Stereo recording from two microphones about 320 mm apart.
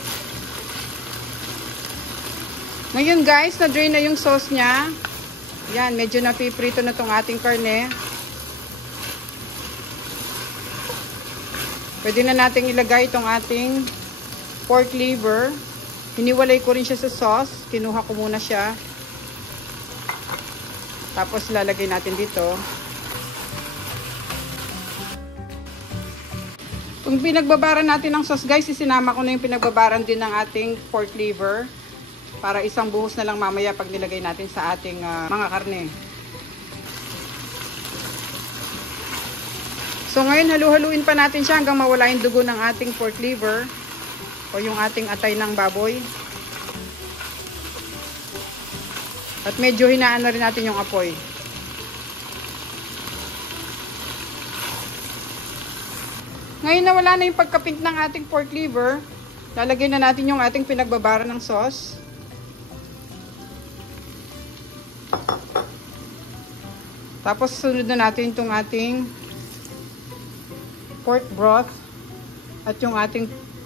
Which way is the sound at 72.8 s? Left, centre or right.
Centre.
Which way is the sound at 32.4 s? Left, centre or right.
Centre.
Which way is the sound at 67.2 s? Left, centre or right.
Centre.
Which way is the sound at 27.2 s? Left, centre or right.
Centre.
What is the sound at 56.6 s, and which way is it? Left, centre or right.
A woman's voice, centre.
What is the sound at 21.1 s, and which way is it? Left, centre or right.
A woman's voice, centre.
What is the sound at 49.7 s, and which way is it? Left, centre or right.
Speech, centre.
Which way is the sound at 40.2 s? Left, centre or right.
Centre.